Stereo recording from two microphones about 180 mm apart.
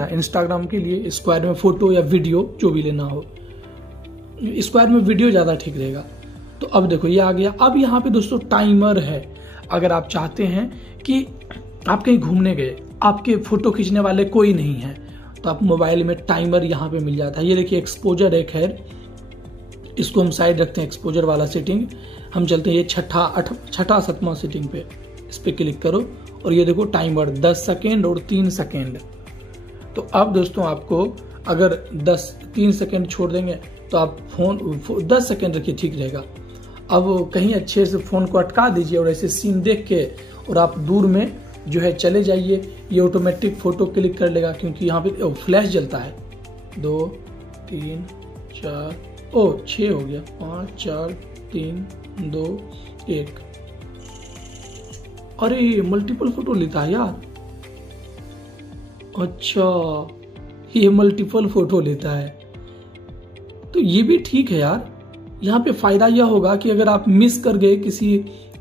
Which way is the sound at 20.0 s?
35° right (ahead or behind).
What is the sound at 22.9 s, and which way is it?
Speech, 25° right (ahead or behind).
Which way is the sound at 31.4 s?
20° right (ahead or behind).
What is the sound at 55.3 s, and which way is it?
Speech, 25° right (ahead or behind).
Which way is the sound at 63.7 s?
30° right (ahead or behind).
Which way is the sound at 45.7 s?
25° right (ahead or behind).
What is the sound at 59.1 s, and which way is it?
Speech, 30° right (ahead or behind).